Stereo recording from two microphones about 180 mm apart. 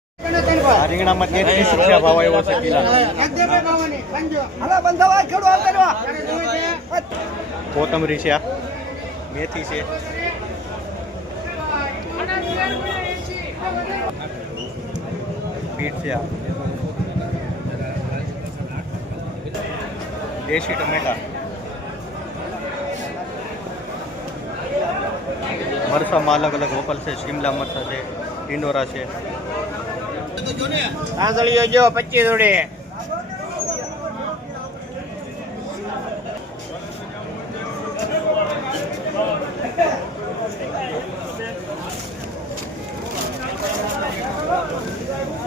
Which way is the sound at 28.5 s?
Centre (ahead or behind).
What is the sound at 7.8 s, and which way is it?
A man's voice, 10° right (ahead or behind).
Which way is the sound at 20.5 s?
5° left (ahead or behind).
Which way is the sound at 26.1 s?
Centre (ahead or behind).